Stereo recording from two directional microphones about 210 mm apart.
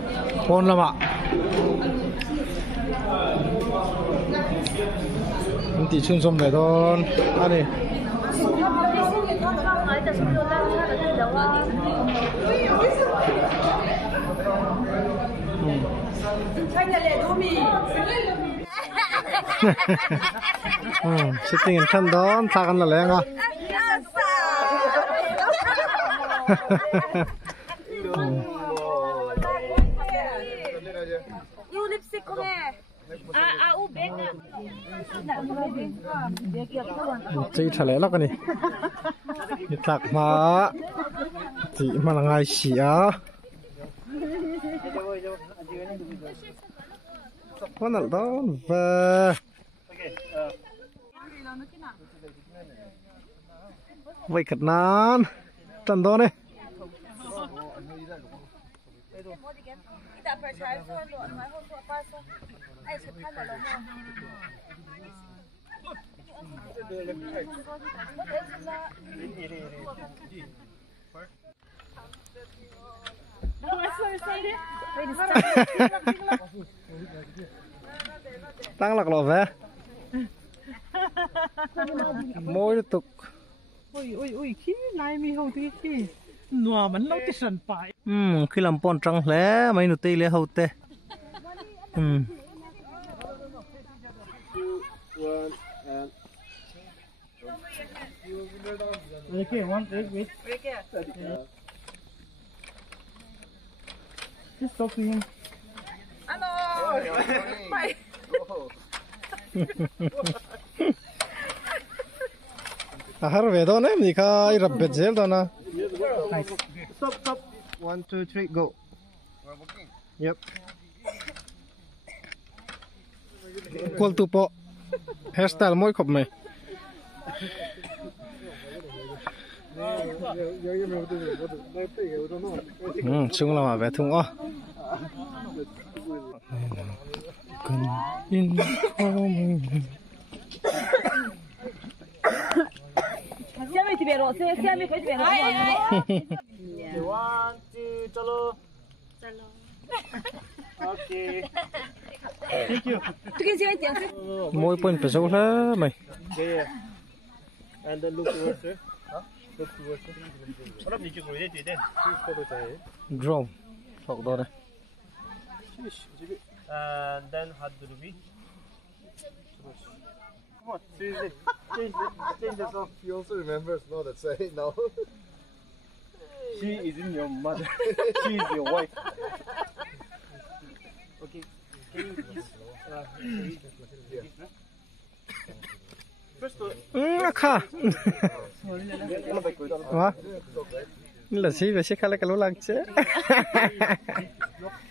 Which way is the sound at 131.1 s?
Centre (ahead or behind).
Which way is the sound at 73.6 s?
60° right (ahead or behind).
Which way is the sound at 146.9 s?
20° right (ahead or behind).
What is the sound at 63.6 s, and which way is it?
Speech, 50° right (ahead or behind).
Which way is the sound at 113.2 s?
Centre (ahead or behind).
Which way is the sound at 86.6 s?
55° right (ahead or behind).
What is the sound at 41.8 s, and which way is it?
Speech, centre (ahead or behind).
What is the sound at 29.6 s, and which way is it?
Music, 5° left (ahead or behind).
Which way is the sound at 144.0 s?
40° right (ahead or behind).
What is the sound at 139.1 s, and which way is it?
Speech, centre (ahead or behind).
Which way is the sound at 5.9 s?
Centre (ahead or behind).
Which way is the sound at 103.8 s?
Centre (ahead or behind).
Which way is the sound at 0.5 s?
Centre (ahead or behind).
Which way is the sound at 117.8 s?
65° right (ahead or behind).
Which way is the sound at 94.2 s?
35° left (ahead or behind).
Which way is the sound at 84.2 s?
45° right (ahead or behind).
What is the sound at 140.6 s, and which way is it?
Cough, 15° left (ahead or behind).